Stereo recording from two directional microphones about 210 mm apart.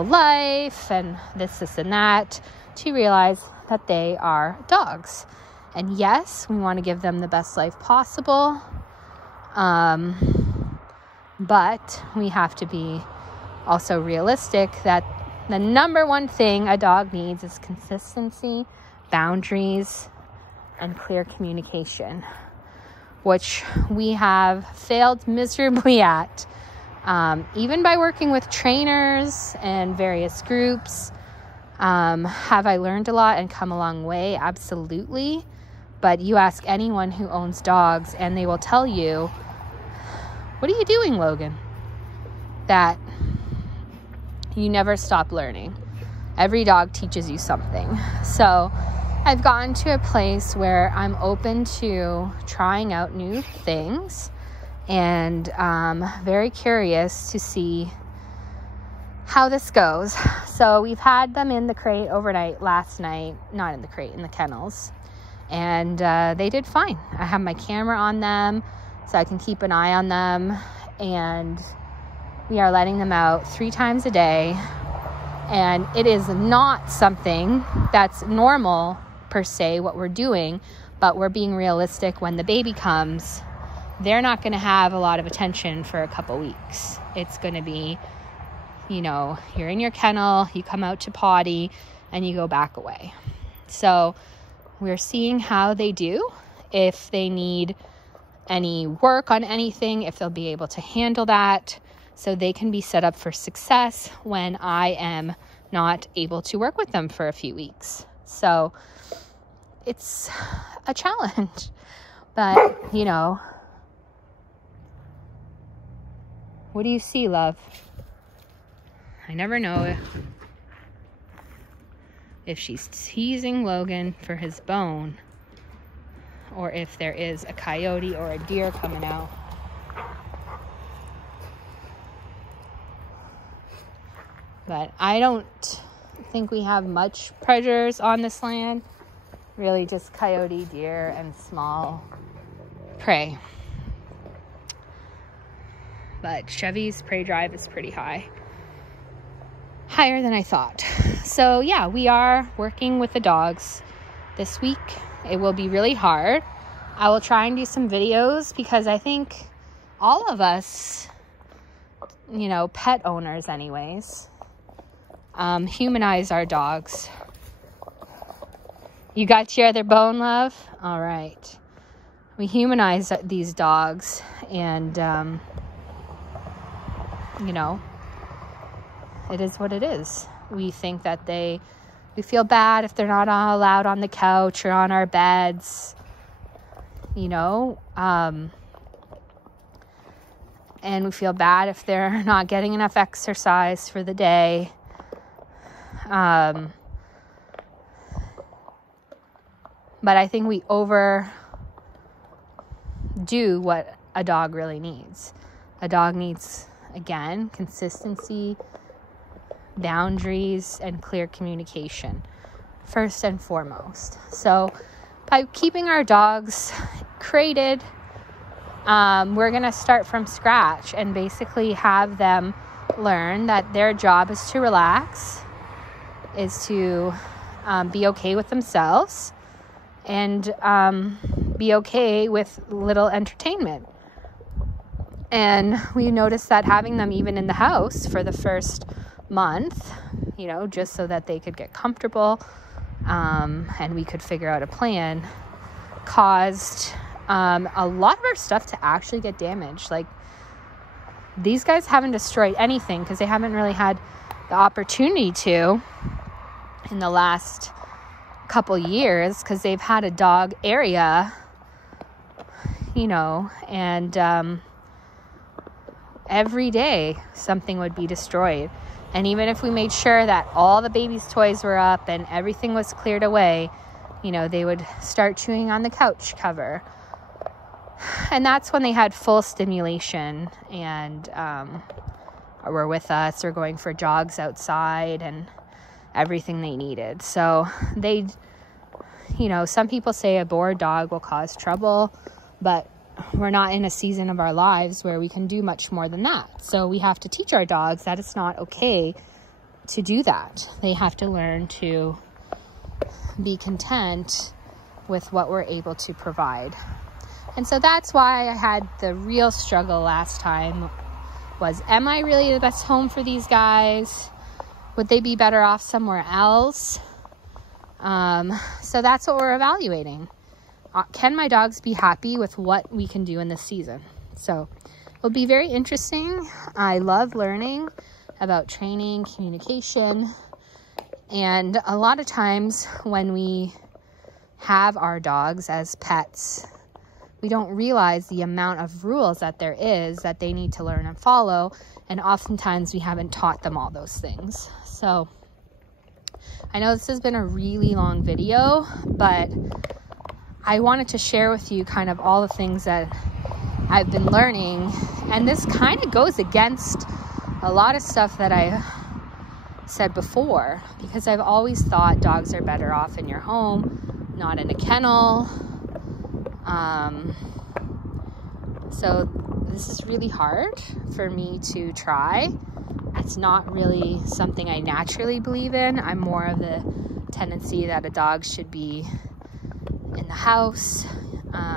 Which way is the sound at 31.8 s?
Centre (ahead or behind).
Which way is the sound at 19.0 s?
5° left (ahead or behind).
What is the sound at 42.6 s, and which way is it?
A woman's voice, centre (ahead or behind).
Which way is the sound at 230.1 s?
Centre (ahead or behind).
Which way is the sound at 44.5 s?
Centre (ahead or behind).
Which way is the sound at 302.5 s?
5° right (ahead or behind).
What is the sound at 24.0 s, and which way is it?
A woman's voice, centre (ahead or behind).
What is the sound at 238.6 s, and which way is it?
Speech, centre (ahead or behind).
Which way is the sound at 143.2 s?
Centre (ahead or behind).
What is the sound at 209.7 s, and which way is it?
Speech, centre (ahead or behind).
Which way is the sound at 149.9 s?
5° right (ahead or behind).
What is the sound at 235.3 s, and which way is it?
A woman's voice, 5° right (ahead or behind).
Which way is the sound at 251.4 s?
5° right (ahead or behind).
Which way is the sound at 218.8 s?
Centre (ahead or behind).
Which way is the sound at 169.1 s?
5° left (ahead or behind).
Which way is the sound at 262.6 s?
5° right (ahead or behind).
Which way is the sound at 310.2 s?
25° right (ahead or behind).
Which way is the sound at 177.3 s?
Centre (ahead or behind).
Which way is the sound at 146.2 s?
Centre (ahead or behind).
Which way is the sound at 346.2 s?
20° right (ahead or behind).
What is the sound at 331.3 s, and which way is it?
Speech, 20° right (ahead or behind).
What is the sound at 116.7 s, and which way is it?
Speech, 10° left (ahead or behind).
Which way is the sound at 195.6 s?
Centre (ahead or behind).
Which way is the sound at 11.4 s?
Centre (ahead or behind).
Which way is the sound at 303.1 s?
15° right (ahead or behind).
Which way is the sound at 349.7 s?
5° right (ahead or behind).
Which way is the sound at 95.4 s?
5° right (ahead or behind).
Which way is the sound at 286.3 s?
Centre (ahead or behind).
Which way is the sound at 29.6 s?
Centre (ahead or behind).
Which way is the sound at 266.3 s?
Centre (ahead or behind).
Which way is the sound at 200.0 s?
5° right (ahead or behind).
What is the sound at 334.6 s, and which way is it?
A woman's voice, 20° right (ahead or behind).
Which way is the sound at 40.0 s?
Centre (ahead or behind).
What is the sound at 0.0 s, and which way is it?
Speech, 5° right (ahead or behind).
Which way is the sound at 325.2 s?
20° right (ahead or behind).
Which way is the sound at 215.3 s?
Centre (ahead or behind).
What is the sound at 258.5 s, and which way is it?
Speech, centre (ahead or behind).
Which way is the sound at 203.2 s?
Centre (ahead or behind).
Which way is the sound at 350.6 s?
20° right (ahead or behind).